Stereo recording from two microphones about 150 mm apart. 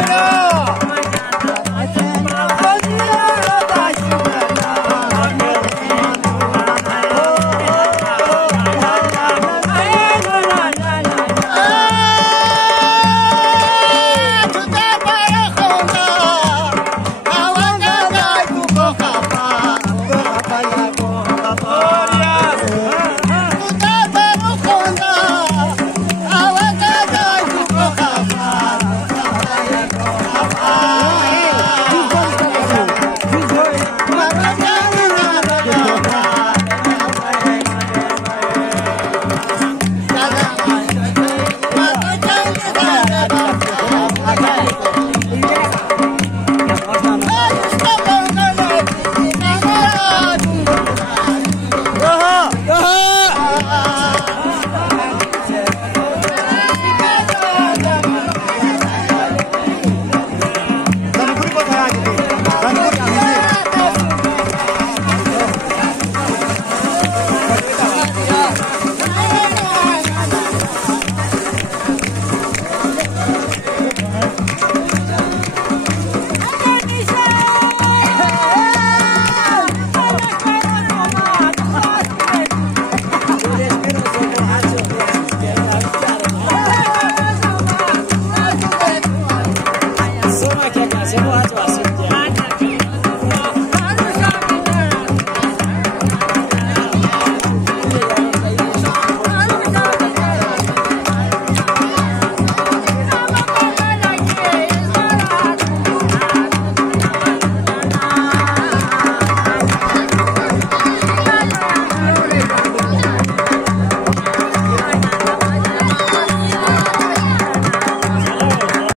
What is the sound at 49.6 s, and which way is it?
Music, 5° left (ahead or behind).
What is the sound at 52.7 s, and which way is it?
Music, 35° left (ahead or behind).